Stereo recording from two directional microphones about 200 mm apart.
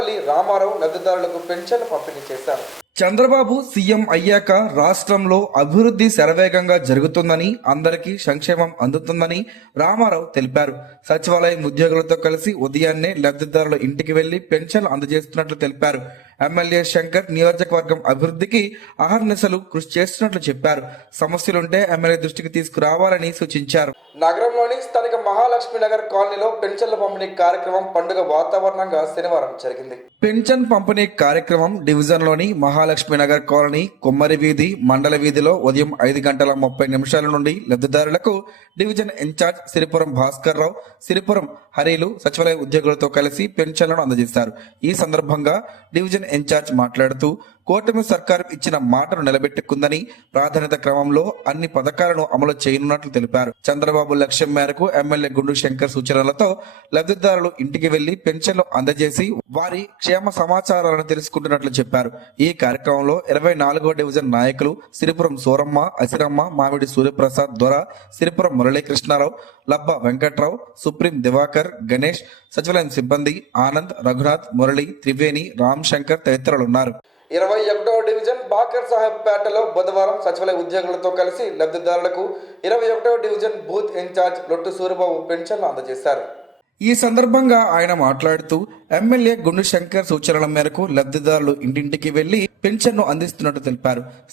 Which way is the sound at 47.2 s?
45° right (ahead or behind).